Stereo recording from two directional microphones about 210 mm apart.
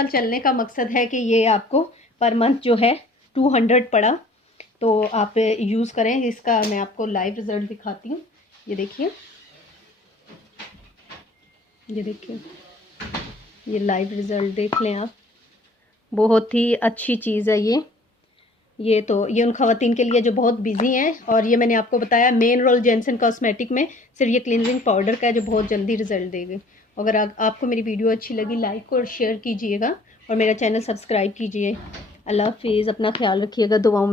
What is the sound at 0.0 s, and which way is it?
A woman's voice, 45° left (ahead or behind).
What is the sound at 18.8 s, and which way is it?
Speech, 30° left (ahead or behind).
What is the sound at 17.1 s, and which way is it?
Speech, 10° left (ahead or behind).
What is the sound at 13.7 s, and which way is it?
Speech, 35° left (ahead or behind).